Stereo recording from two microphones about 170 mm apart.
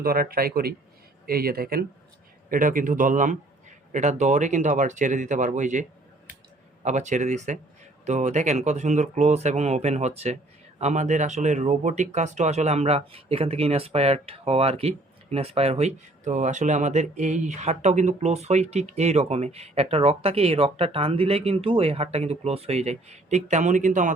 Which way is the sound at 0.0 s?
60° right (ahead or behind).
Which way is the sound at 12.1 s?
45° right (ahead or behind).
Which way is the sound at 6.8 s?
45° right (ahead or behind).